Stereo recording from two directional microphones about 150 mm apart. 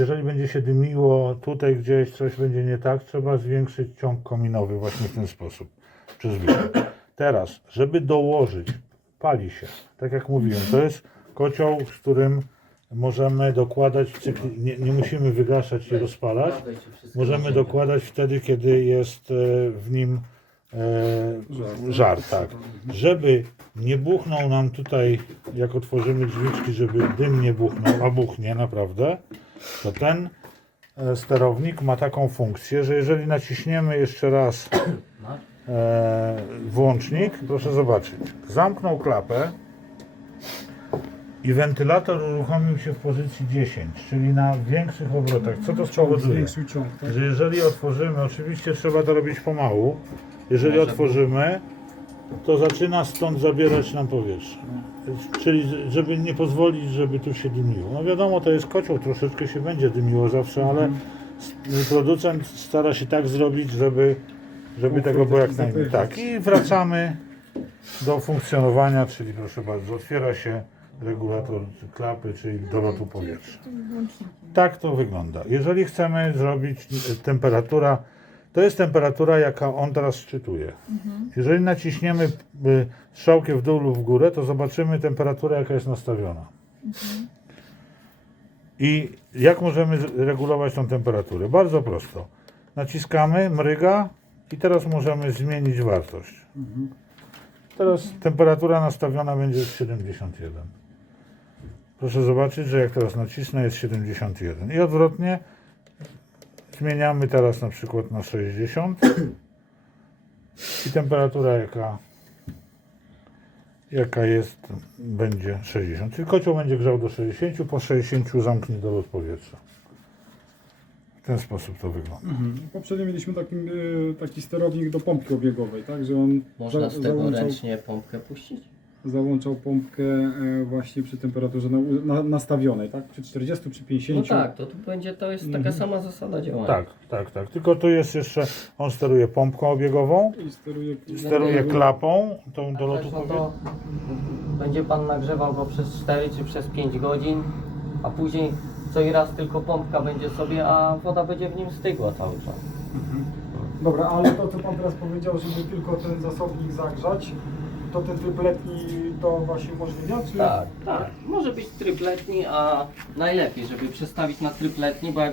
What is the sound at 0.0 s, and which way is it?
Speech, 20° right (ahead or behind).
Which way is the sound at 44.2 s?
20° right (ahead or behind).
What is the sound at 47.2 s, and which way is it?
A man's voice, 30° right (ahead or behind).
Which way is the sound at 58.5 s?
15° right (ahead or behind).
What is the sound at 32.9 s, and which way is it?
Speech, centre (ahead or behind).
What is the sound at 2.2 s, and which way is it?
Speech, 20° right (ahead or behind).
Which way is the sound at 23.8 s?
50° right (ahead or behind).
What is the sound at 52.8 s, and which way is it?
Speech, 20° right (ahead or behind).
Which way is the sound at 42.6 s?
35° right (ahead or behind).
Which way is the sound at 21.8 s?
45° right (ahead or behind).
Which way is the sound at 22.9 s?
40° right (ahead or behind).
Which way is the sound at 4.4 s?
Centre (ahead or behind).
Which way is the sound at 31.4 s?
15° right (ahead or behind).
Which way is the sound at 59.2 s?
20° right (ahead or behind).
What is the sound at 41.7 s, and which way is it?
Speech, 25° right (ahead or behind).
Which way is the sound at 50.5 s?
25° right (ahead or behind).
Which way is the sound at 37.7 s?
20° right (ahead or behind).